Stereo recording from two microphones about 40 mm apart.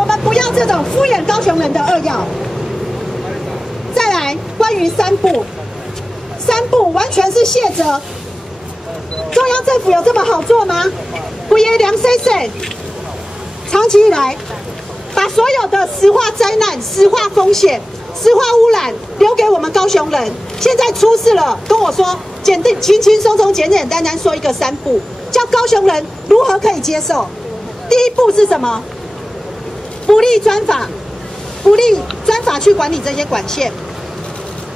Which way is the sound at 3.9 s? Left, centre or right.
Centre.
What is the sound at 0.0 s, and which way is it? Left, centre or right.
A woman's voice, centre.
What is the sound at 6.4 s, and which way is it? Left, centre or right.
A woman's voice, centre.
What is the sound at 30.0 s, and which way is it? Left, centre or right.
A woman's voice, centre.